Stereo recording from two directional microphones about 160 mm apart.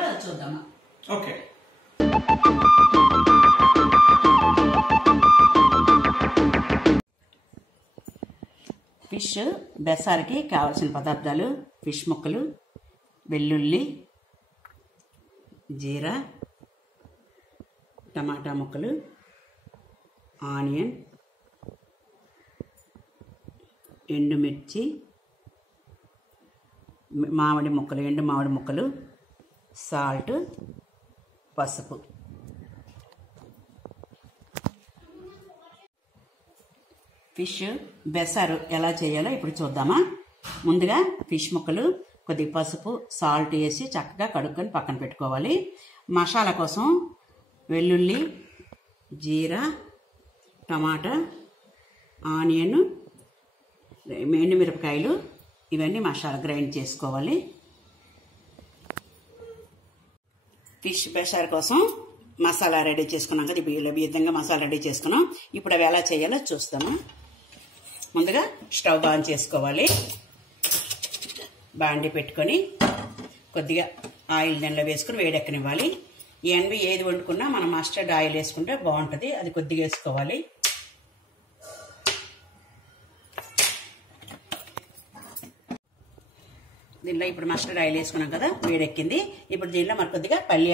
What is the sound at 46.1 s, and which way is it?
Speech, centre (ahead or behind).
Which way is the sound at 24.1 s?
Centre (ahead or behind).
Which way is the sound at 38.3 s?
20° right (ahead or behind).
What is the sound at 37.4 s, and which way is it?
Speech, centre (ahead or behind).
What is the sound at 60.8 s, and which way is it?
Speech, 55° left (ahead or behind).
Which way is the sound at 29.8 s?
Centre (ahead or behind).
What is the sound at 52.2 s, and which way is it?
Speech, 5° right (ahead or behind).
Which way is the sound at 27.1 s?
Centre (ahead or behind).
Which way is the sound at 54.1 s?
5° left (ahead or behind).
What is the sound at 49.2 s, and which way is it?
Speech, centre (ahead or behind).